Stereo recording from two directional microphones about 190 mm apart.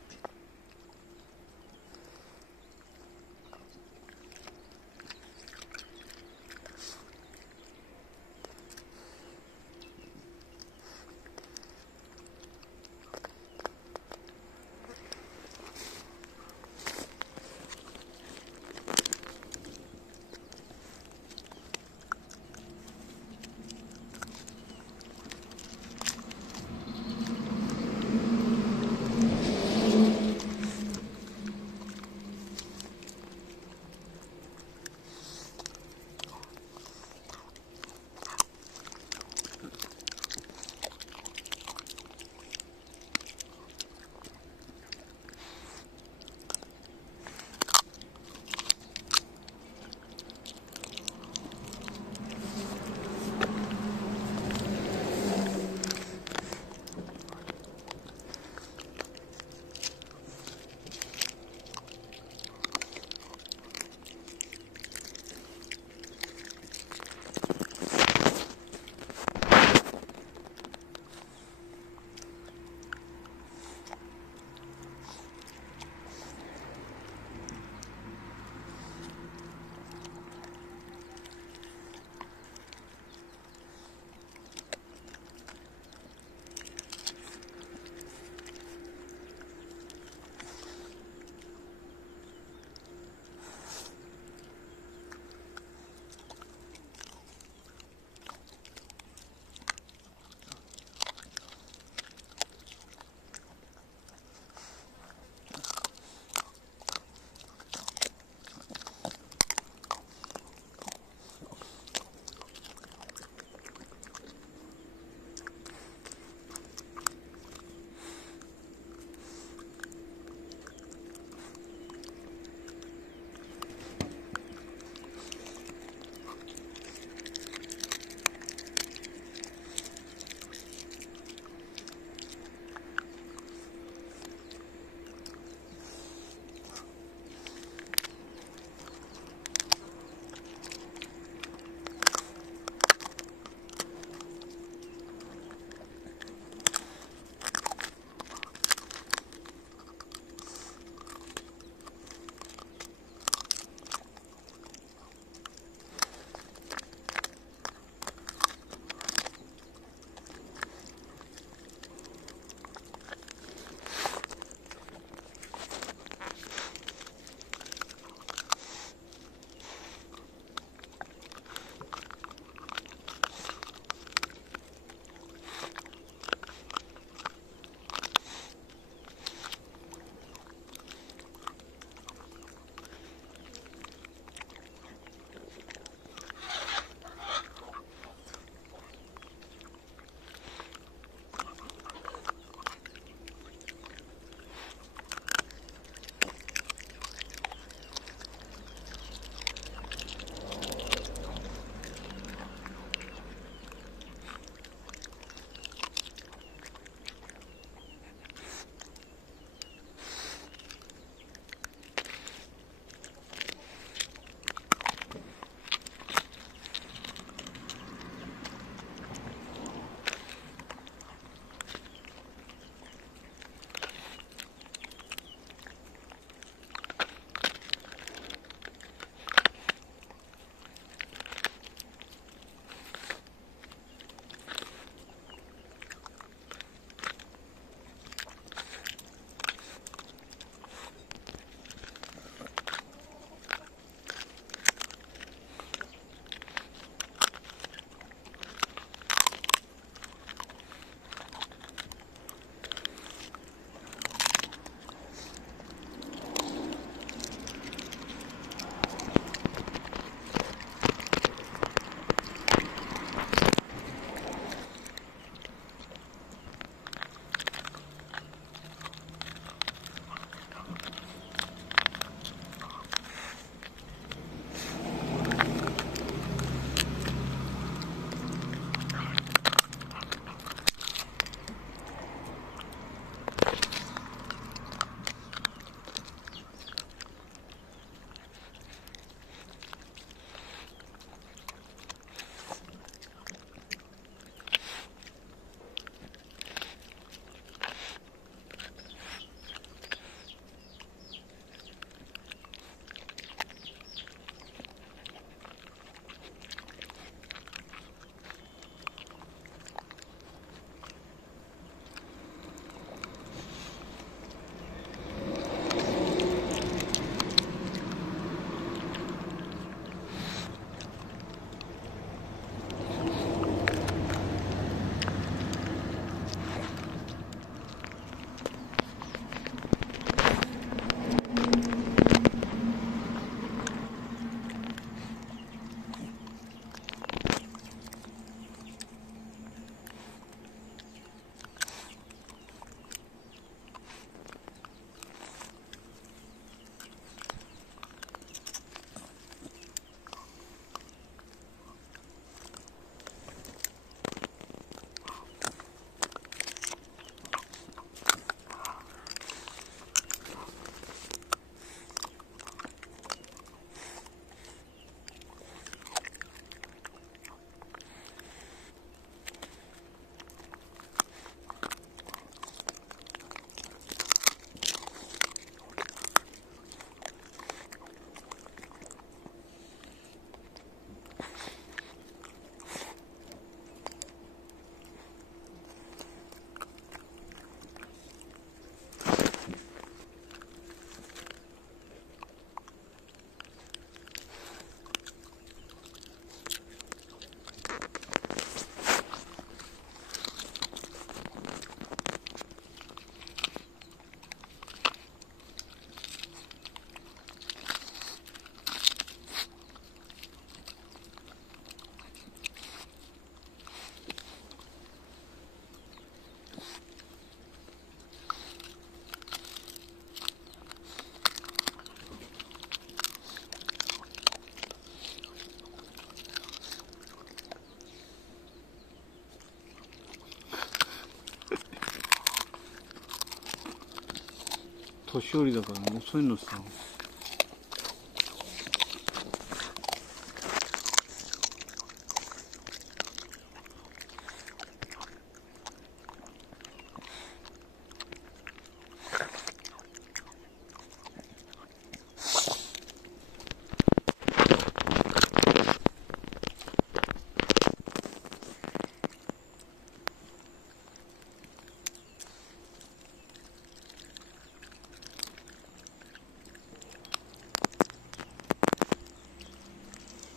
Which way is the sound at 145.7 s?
Centre (ahead or behind).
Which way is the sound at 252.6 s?
10° right (ahead or behind).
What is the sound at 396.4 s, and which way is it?
Biting, centre (ahead or behind).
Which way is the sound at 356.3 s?
5° left (ahead or behind).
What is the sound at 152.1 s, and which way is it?
Crunch, 5° right (ahead or behind).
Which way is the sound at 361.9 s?
5° right (ahead or behind).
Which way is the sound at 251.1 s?
5° right (ahead or behind).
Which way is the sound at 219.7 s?
5° right (ahead or behind).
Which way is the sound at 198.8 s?
5° left (ahead or behind).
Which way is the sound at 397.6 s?
10° left (ahead or behind).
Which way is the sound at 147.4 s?
5° right (ahead or behind).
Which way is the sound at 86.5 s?
10° right (ahead or behind).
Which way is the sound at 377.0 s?
5° right (ahead or behind).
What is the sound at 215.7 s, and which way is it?
Computer keyboard, 5° right (ahead or behind).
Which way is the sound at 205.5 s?
5° left (ahead or behind).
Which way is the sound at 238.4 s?
10° right (ahead or behind).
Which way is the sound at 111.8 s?
Centre (ahead or behind).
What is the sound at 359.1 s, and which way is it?
Biting, centre (ahead or behind).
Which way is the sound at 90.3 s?
Centre (ahead or behind).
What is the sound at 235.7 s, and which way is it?
Biting, 10° right (ahead or behind).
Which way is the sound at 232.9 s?
5° right (ahead or behind).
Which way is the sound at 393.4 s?
Centre (ahead or behind).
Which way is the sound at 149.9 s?
Centre (ahead or behind).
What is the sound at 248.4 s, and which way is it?
Crunch, 5° right (ahead or behind).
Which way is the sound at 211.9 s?
10° right (ahead or behind).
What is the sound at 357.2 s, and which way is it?
Biting, 5° left (ahead or behind).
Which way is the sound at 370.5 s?
10° right (ahead or behind).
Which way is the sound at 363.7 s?
Centre (ahead or behind).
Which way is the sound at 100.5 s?
Centre (ahead or behind).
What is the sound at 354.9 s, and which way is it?
Biting, centre (ahead or behind).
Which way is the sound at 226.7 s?
5° right (ahead or behind).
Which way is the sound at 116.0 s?
5° left (ahead or behind).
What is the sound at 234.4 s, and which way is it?
Biting, 5° right (ahead or behind).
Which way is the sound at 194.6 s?
5° left (ahead or behind).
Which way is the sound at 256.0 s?
25° right (ahead or behind).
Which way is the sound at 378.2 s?
Centre (ahead or behind).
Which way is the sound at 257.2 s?
25° left (ahead or behind).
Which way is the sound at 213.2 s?
10° right (ahead or behind).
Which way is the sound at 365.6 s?
10° right (ahead or behind).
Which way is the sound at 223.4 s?
10° right (ahead or behind).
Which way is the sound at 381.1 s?
5° left (ahead or behind).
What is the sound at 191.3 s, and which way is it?
Dog, centre (ahead or behind).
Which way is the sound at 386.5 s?
15° right (ahead or behind).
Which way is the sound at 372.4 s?
10° right (ahead or behind).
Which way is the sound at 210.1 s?
25° right (ahead or behind).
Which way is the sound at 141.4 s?
Centre (ahead or behind).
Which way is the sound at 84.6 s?
10° right (ahead or behind).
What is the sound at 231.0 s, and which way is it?
Crumpling, 5° right (ahead or behind).